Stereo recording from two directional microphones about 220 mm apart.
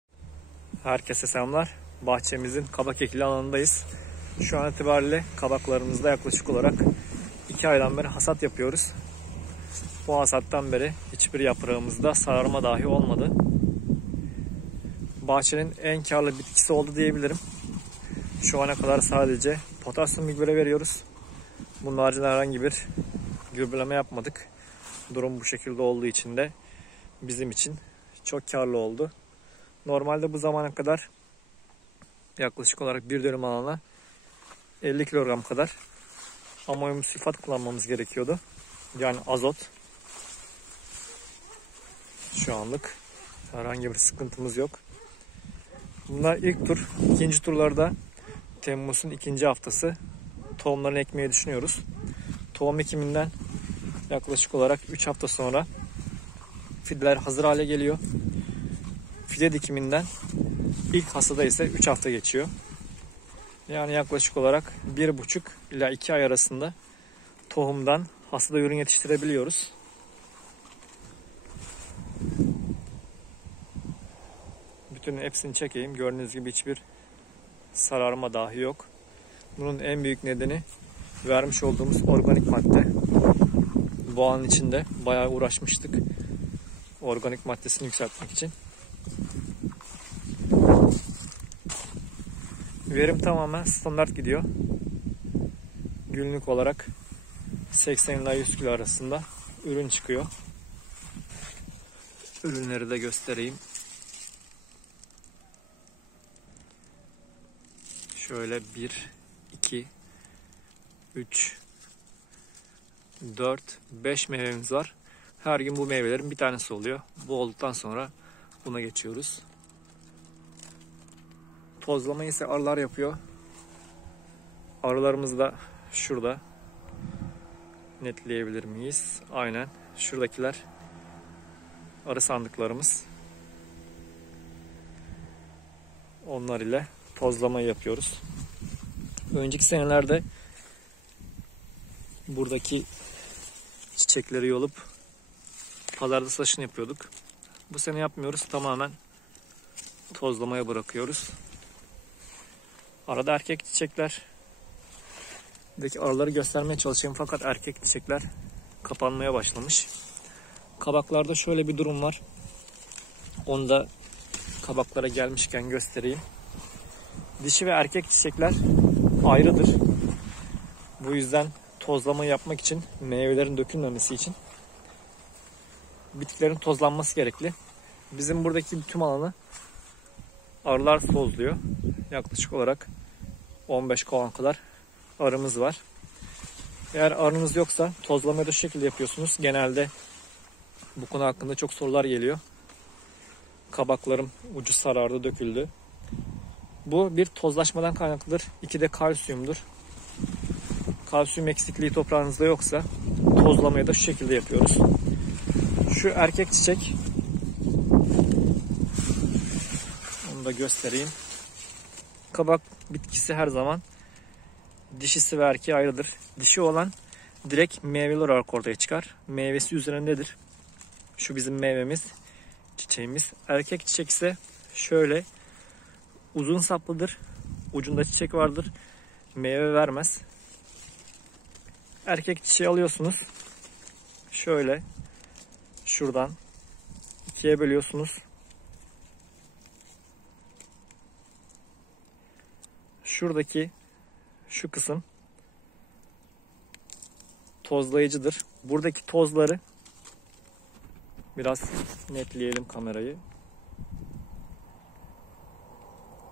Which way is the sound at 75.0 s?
10° left (ahead or behind).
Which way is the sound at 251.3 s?
Centre (ahead or behind).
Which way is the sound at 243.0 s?
5° left (ahead or behind).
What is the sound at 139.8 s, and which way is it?
Speech, 20° left (ahead or behind).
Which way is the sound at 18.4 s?
10° left (ahead or behind).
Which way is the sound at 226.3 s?
5° left (ahead or behind).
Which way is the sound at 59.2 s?
15° left (ahead or behind).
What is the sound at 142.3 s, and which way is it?
Speech, 30° left (ahead or behind).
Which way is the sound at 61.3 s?
15° left (ahead or behind).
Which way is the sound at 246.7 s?
20° left (ahead or behind).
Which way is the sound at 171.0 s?
15° left (ahead or behind).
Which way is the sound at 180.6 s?
10° left (ahead or behind).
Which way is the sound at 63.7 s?
20° left (ahead or behind).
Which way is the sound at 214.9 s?
Centre (ahead or behind).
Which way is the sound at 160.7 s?
25° left (ahead or behind).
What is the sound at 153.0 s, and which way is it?
Speech, centre (ahead or behind).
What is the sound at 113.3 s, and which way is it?
Speech, 5° left (ahead or behind).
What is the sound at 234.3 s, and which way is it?
Speech, 5° left (ahead or behind).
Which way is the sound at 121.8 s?
15° left (ahead or behind).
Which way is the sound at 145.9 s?
Centre (ahead or behind).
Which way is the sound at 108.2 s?
5° left (ahead or behind).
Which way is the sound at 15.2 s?
15° left (ahead or behind).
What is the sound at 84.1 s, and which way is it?
Speech, 20° left (ahead or behind).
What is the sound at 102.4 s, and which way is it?
Speech, 10° left (ahead or behind).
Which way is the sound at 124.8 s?
10° left (ahead or behind).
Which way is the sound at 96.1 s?
15° left (ahead or behind).